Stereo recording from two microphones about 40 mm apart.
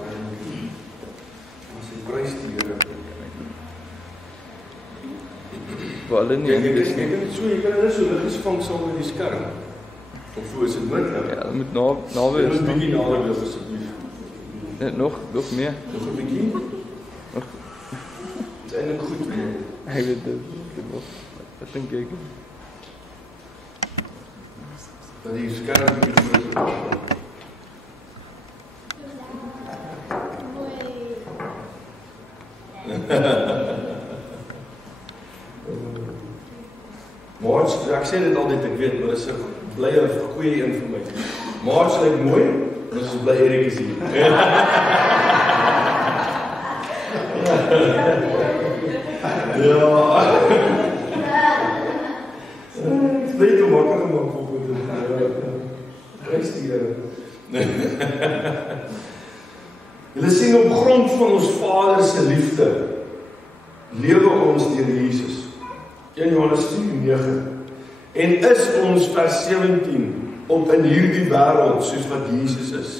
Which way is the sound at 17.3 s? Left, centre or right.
Centre.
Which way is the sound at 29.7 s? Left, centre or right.
Centre.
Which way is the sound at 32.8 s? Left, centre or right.
Centre.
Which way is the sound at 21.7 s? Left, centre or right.
Centre.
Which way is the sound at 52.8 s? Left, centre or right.
Centre.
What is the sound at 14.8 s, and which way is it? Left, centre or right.
A man's voice, centre.